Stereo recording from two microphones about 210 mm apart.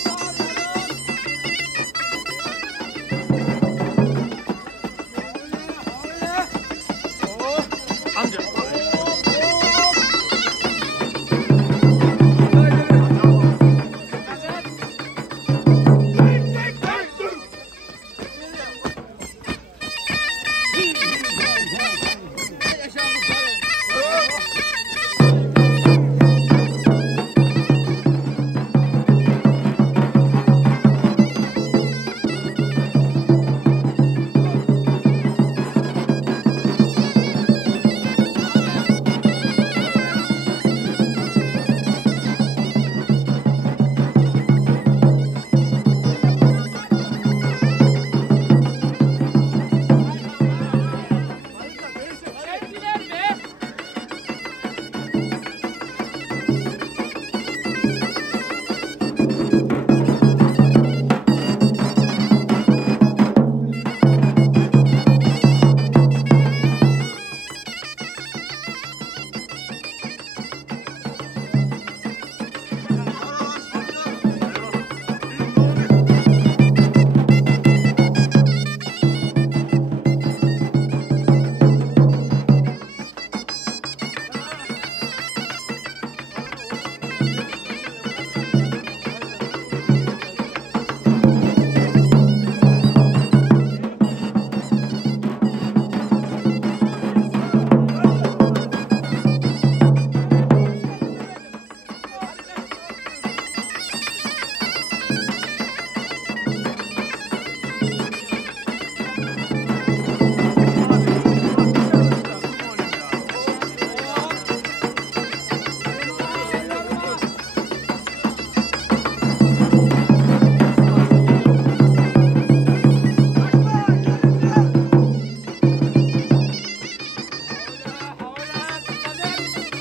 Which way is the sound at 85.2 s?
Centre (ahead or behind).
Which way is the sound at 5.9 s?
15° left (ahead or behind).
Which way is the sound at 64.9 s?
Centre (ahead or behind).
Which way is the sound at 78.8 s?
30° right (ahead or behind).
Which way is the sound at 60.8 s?
Centre (ahead or behind).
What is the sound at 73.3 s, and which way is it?
Bagpipes, 20° left (ahead or behind).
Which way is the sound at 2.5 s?
Centre (ahead or behind).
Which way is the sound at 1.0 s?
40° left (ahead or behind).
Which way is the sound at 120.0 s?
15° left (ahead or behind).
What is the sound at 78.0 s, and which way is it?
Music, 50° right (ahead or behind).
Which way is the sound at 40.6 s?
50° right (ahead or behind).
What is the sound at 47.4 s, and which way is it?
Bagpipes, centre (ahead or behind).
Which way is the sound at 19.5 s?
Centre (ahead or behind).